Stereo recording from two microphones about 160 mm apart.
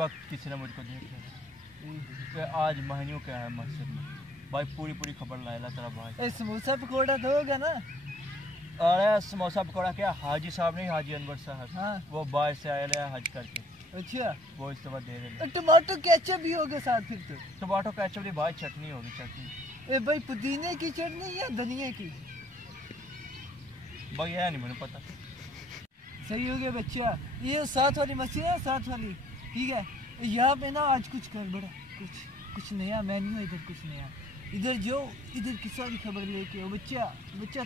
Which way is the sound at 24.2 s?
25° right (ahead or behind).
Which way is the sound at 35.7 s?
45° right (ahead or behind).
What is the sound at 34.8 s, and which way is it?
Speech, 30° right (ahead or behind).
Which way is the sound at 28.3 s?
50° right (ahead or behind).